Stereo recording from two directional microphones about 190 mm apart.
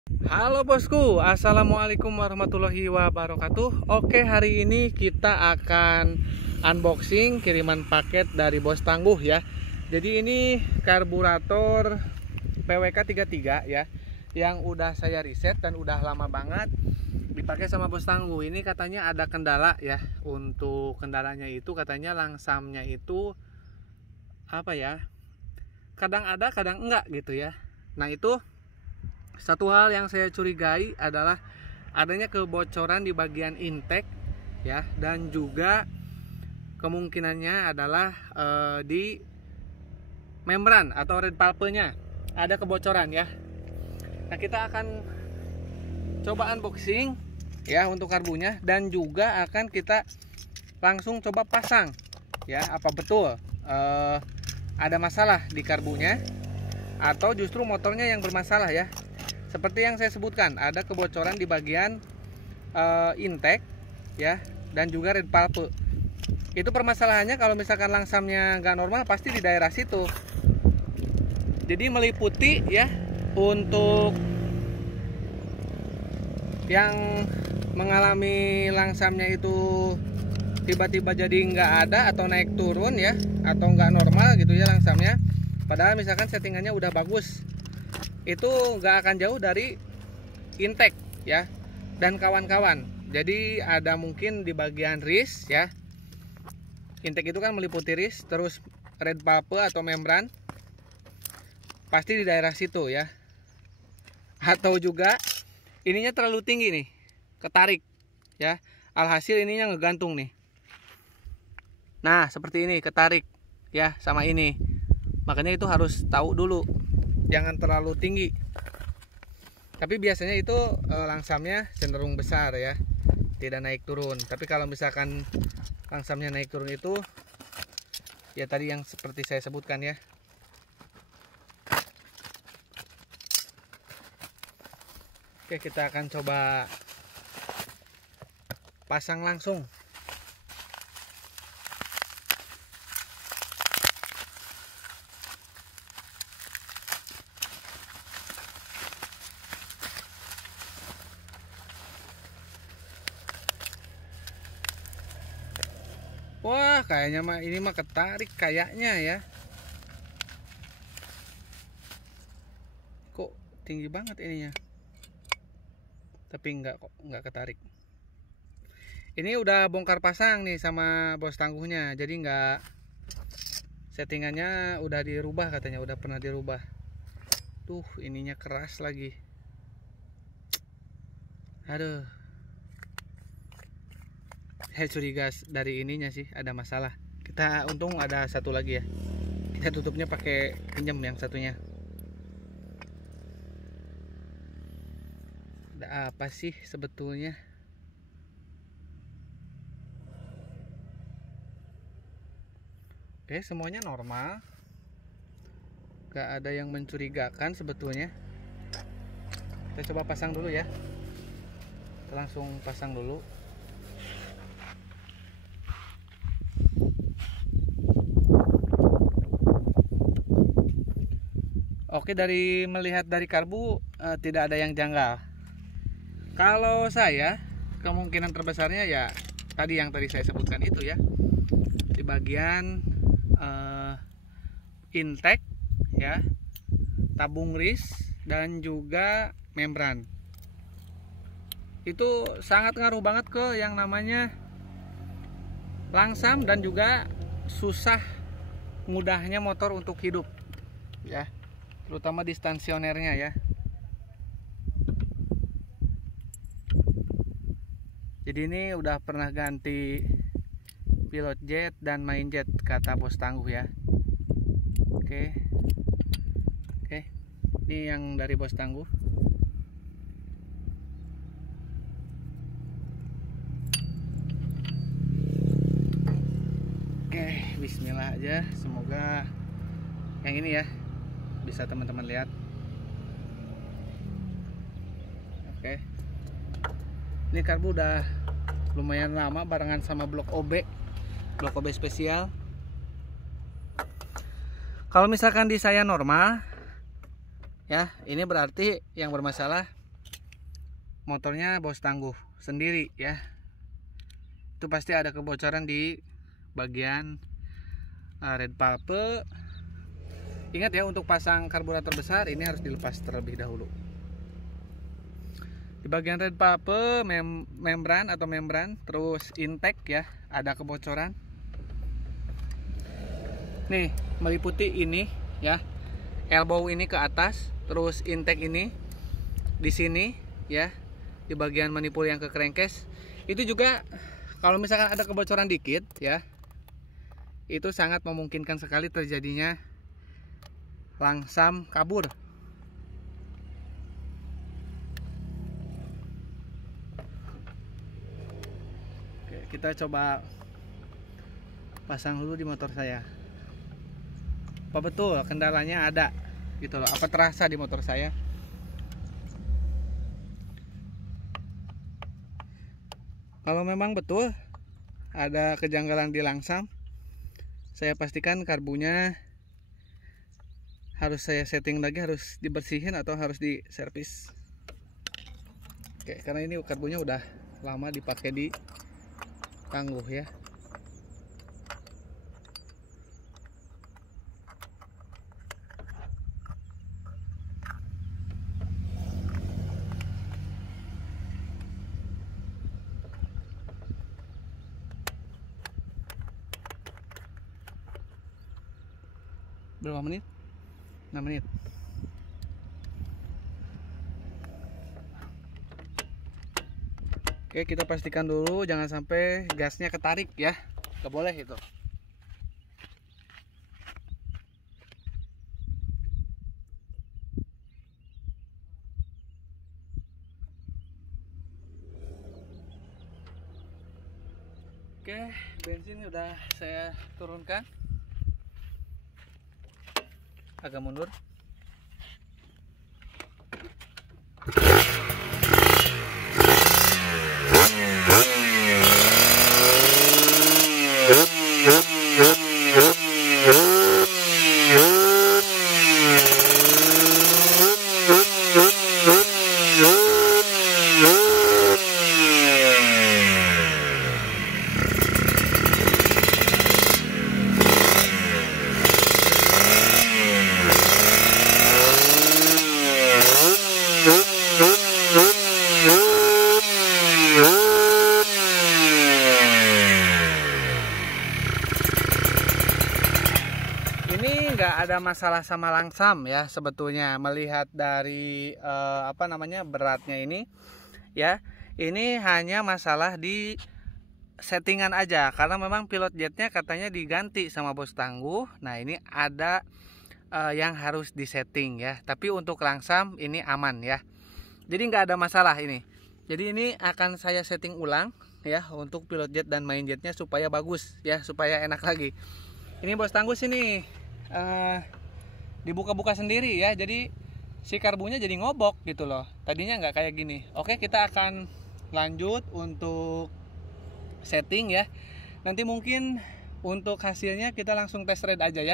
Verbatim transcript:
Halo bosku, assalamualaikum warahmatullahi wabarakatuh. Oke, hari ini kita akan unboxing kiriman paket dari Bos Tangguh ya. Jadi ini karburator P W K tiga puluh tiga ya, yang udah saya riset dan udah lama banget dipakai sama Bos Tangguh. Ini katanya ada kendala ya. Untuk kendalanya itu katanya langsamnya itu apa ya, kadang ada kadang enggak gitu ya. Nah itu satu hal yang saya curigai adalah adanya kebocoran di bagian intake ya, dan juga kemungkinannya adalah e, di membran atau red pulp-nya ada kebocoran ya. Nah kita akan coba unboxing ya untuk karbunya, dan juga akan kita langsung coba pasang ya, apa betul e, ada masalah di karbunya atau justru motornya yang bermasalah ya. Seperti yang saya sebutkan, ada kebocoran di bagian uh, intake ya, dan juga red pulp. Itu permasalahannya kalau misalkan langsamnya nggak normal pasti di daerah situ. Jadi meliputi ya, untuk yang mengalami langsamnya itu tiba-tiba jadi nggak ada atau naik turun ya, atau nggak normal gitu ya langsamnya. Padahal misalkan settingannya udah bagus, itu nggak akan jauh dari intake ya dan kawan-kawan. Jadi ada mungkin di bagian wrist ya, intake itu kan meliputi wrist, terus red pulp atau membran pasti di daerah situ ya. Atau juga ininya terlalu tinggi nih, ketarik ya, alhasil ininya ngegantung nih. Nah seperti ini, ketarik ya sama ini, makanya itu harus tahu dulu, jangan terlalu tinggi. Tapi biasanya itu e, langsamnya cenderung besar ya, tidak naik turun. Tapi kalau misalkan langsamnya naik turun itu ya tadi yang seperti saya sebutkan ya. Oke, kita akan coba pasang langsung. Wah, kayaknya mah ini mah ketarik kayaknya ya. Kok tinggi banget ininya. Tapi enggak kok, enggak ketarik. Ini udah bongkar pasang nih sama Bos Tangguhnya. Jadi enggak, settingannya udah dirubah katanya, udah pernah dirubah. Tuh, ininya keras lagi. Aduh. Saya curiga dari ininya sih ada masalah. Kita untung ada satu lagi ya, kita tutupnya pakai pinjam yang satunya. Ada apa sih sebetulnya? Oke, semuanya normal, gak ada yang mencurigakan sebetulnya. Kita coba pasang dulu ya, kita langsung pasang dulu. Oke, dari melihat dari karbu eh, tidak ada yang janggal. Kalau saya, kemungkinan terbesarnya ya tadi yang tadi saya sebutkan itu ya, di bagian eh, intake ya, tabung wrist dan juga membran. Itu sangat ngaruh banget ke yang namanya langsam dan juga susah mudahnya motor untuk hidup ya, terutama di stasionernya ya. Jadi ini udah pernah ganti pilot jet dan main jet kata Bos Tangguh ya. Oke, oke, ini yang dari Bos Tangguh. Oke, bismillah aja. Semoga yang ini ya bisa teman-teman lihat. Oke, ini karbu udah lumayan lama barengan sama blok O B, blok O B spesial. Kalau misalkan di saya normal ya, ini berarti yang bermasalah motornya bos tangguh sendiri ya. Itu pasti ada kebocoran di bagian uh, red valve. Ingat ya, untuk pasang karburator besar ini harus dilepas terlebih dahulu. Di bagian red valve, mem membran atau membran, terus intake ya, ada kebocoran. Nih, meliputi ini ya, elbow ini ke atas, terus intake ini di sini ya, di bagian manipul yang ke crankcase. Itu juga kalau misalkan ada kebocoran dikit ya, itu sangat memungkinkan sekali terjadinya langsam kabur. Oke, kita coba pasang dulu di motor saya. Apa betul kendalanya ada gitu loh, apa terasa di motor saya? Kalau memang betul ada kejanggalan di langsam, saya pastikan karbunya harus saya setting lagi, harus dibersihin atau harus diservis. Oke, karena ini karbunya udah lama dipakai di tangguh ya. Berapa menit? enam menit. Oke, kita pastikan dulu jangan sampai gasnya ketarik ya. Gak boleh itu. Oke, bensin udah saya turunkan. Agak mundur. Nggak ada masalah sama langsam ya sebetulnya, melihat dari eh, apa namanya beratnya ini ya. Ini hanya masalah di settingan aja, karena memang pilot jetnya katanya diganti sama bos tangguh. Nah, ini ada eh, yang harus disetting ya, tapi untuk langsam ini aman ya, jadi nggak ada masalah ini. Jadi ini akan saya setting ulang ya untuk pilot jet dan main jetnya supaya bagus ya, supaya enak lagi. Ini bos tangguh sini Uh, dibuka-buka sendiri ya, jadi si karbunya jadi ngobok gitu loh, tadinya nggak kayak gini. Oke, kita akan lanjut untuk setting ya. Nanti mungkin untuk hasilnya kita langsung test ride aja ya.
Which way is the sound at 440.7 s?
5° right (ahead or behind).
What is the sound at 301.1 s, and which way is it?
Speech, 60° left (ahead or behind).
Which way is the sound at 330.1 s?
25° left (ahead or behind).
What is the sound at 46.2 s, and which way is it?
Speech, 25° left (ahead or behind).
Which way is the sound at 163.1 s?
65° left (ahead or behind).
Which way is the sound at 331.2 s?
25° left (ahead or behind).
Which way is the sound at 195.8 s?
55° left (ahead or behind).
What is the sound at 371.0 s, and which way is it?
Speech, 50° left (ahead or behind).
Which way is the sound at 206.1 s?
60° left (ahead or behind).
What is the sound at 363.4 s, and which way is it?
Speech, 45° left (ahead or behind).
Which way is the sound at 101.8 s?
55° left (ahead or behind).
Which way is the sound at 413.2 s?
55° right (ahead or behind).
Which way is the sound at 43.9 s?
15° right (ahead or behind).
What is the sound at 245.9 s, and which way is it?
Speech, 60° left (ahead or behind).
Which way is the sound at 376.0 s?
45° left (ahead or behind).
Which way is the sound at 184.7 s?
50° left (ahead or behind).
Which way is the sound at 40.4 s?
35° right (ahead or behind).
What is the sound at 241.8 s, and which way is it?
Speech, 55° left (ahead or behind).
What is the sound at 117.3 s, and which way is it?
Speech, 50° left (ahead or behind).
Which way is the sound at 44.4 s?
Centre (ahead or behind).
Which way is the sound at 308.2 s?
65° left (ahead or behind).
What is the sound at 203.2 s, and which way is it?
Speech, 55° left (ahead or behind).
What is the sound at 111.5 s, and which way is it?
Speech, 20° left (ahead or behind).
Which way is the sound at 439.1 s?
10° left (ahead or behind).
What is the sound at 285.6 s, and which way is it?
Speech, 45° left (ahead or behind).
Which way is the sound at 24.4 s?
35° right (ahead or behind).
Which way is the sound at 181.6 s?
55° left (ahead or behind).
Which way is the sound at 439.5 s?
15° left (ahead or behind).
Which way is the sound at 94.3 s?
50° left (ahead or behind).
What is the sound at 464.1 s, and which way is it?
Wood, 10° left (ahead or behind).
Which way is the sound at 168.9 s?
60° left (ahead or behind).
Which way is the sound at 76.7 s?
55° left (ahead or behind).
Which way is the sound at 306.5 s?
65° left (ahead or behind).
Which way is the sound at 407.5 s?
60° left (ahead or behind).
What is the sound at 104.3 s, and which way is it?
Speech, 55° left (ahead or behind).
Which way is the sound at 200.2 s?
35° right (ahead or behind).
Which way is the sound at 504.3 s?
45° left (ahead or behind).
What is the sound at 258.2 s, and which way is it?
Speech, 65° left (ahead or behind).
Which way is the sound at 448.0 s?
5° left (ahead or behind).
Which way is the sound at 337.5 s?
45° left (ahead or behind).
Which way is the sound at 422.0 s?
55° right (ahead or behind).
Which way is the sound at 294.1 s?
15° left (ahead or behind).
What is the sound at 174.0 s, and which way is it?
Speech, 55° left (ahead or behind).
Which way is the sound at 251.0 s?
45° left (ahead or behind).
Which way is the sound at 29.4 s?
45° right (ahead or behind).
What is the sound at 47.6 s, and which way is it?
Speech, 60° left (ahead or behind).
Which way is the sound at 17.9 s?
40° right (ahead or behind).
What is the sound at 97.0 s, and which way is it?
Speech, 50° left (ahead or behind).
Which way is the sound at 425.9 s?
30° right (ahead or behind).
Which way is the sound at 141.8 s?
15° left (ahead or behind).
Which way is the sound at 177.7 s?
55° left (ahead or behind).